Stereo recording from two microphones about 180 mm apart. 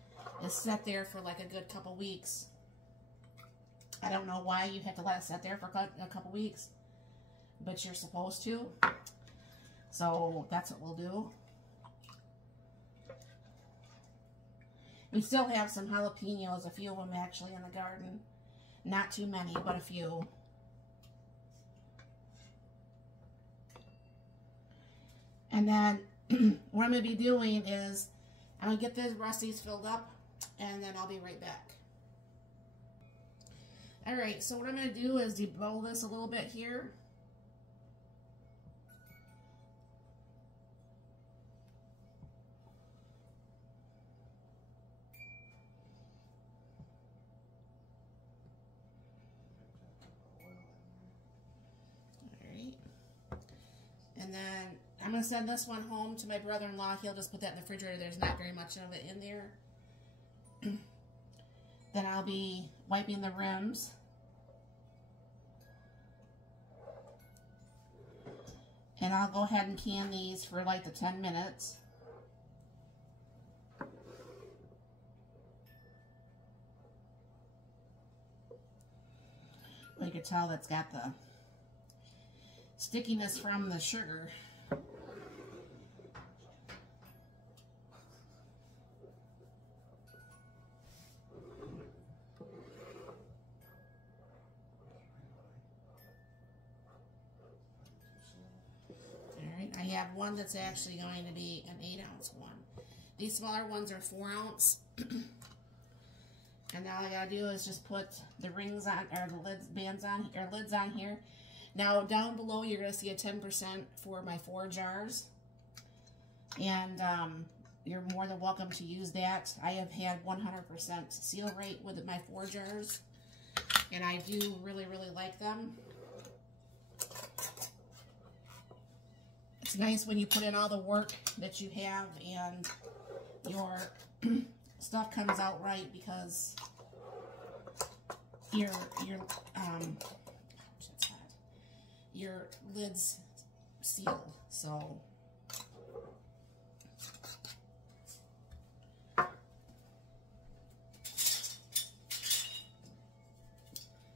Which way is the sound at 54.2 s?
45° left (ahead or behind).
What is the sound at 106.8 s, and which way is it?
Speech, 50° left (ahead or behind).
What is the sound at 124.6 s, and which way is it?
Speech, 55° left (ahead or behind).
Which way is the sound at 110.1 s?
35° left (ahead or behind).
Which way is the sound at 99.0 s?
45° left (ahead or behind).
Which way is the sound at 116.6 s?
35° left (ahead or behind).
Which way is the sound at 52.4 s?
60° left (ahead or behind).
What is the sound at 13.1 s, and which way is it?
Tick-tock, 10° left (ahead or behind).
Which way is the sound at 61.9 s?
40° left (ahead or behind).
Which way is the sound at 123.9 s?
60° left (ahead or behind).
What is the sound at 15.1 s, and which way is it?
Speech, 35° left (ahead or behind).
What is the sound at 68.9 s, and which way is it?
Speech, 35° left (ahead or behind).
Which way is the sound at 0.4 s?
40° left (ahead or behind).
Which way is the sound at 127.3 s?
15° left (ahead or behind).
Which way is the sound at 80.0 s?
35° left (ahead or behind).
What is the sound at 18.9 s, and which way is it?
Speech, 35° left (ahead or behind).